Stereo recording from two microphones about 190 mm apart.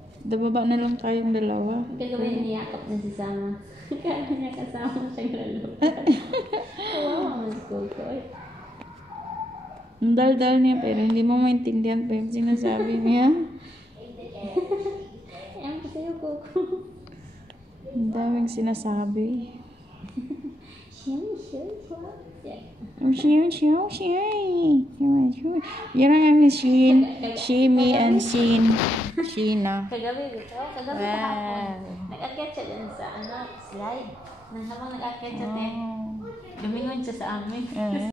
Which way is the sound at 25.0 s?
45° right (ahead or behind).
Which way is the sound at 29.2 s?
30° right (ahead or behind).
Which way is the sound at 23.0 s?
55° right (ahead or behind).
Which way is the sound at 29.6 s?
15° right (ahead or behind).